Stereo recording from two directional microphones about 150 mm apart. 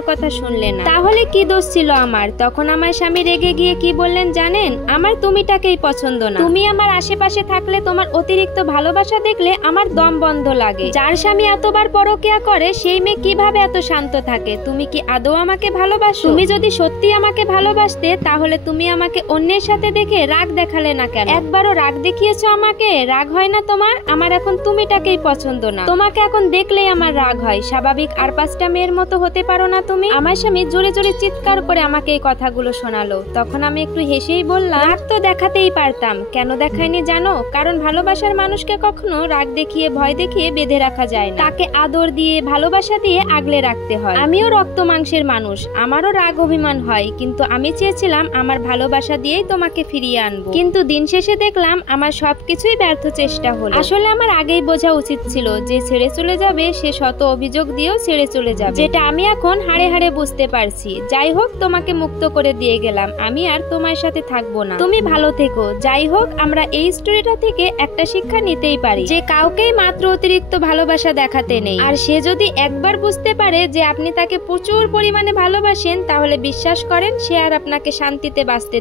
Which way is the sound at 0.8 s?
55° left (ahead or behind).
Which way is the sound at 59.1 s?
45° left (ahead or behind).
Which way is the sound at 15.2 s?
45° left (ahead or behind).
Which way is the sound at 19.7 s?
45° left (ahead or behind).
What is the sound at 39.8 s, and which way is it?
A woman's voice, 45° left (ahead or behind).